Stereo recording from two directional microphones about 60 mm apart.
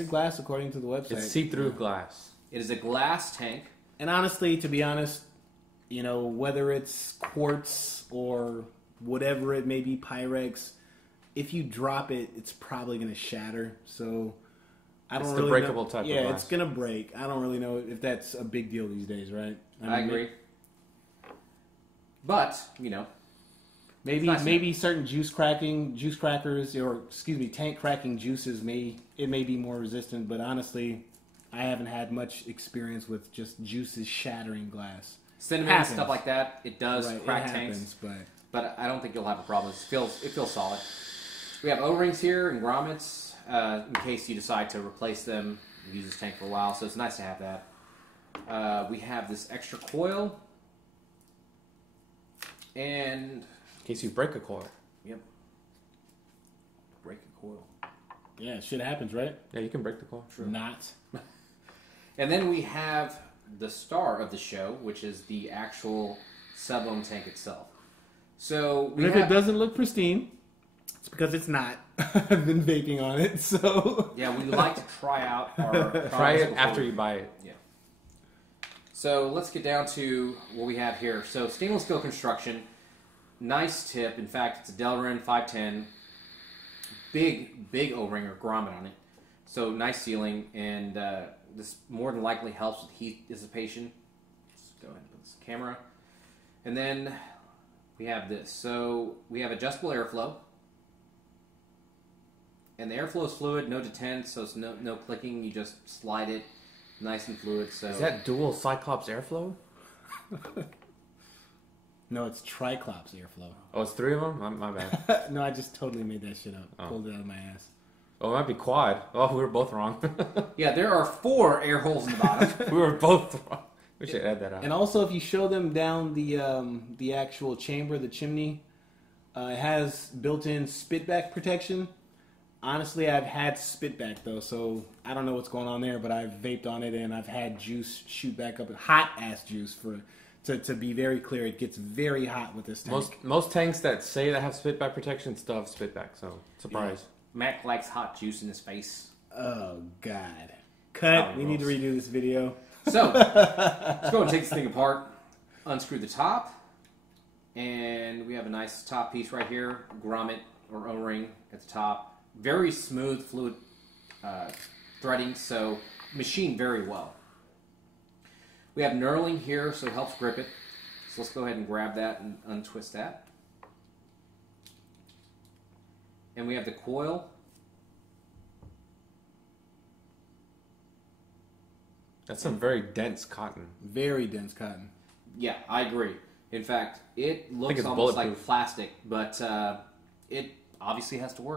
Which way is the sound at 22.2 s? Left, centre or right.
Right.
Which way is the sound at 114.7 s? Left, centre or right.
Left.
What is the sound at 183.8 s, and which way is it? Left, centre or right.
Speech, left.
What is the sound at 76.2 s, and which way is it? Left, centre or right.
A man's voice, centre.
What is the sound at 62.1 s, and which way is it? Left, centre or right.
Speech, right.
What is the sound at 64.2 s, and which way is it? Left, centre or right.
Speech, right.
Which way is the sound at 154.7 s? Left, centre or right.
Right.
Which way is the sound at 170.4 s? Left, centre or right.
Left.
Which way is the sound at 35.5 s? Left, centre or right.
Right.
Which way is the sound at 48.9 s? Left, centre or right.
Right.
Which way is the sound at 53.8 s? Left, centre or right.
Centre.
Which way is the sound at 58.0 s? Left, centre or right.
Left.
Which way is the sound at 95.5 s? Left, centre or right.
Right.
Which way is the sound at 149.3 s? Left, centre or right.
Left.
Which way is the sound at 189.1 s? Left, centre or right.
Right.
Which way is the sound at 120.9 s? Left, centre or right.
Right.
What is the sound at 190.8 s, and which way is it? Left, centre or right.
Speech, right.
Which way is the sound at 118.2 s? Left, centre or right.
Centre.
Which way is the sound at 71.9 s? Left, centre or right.
Left.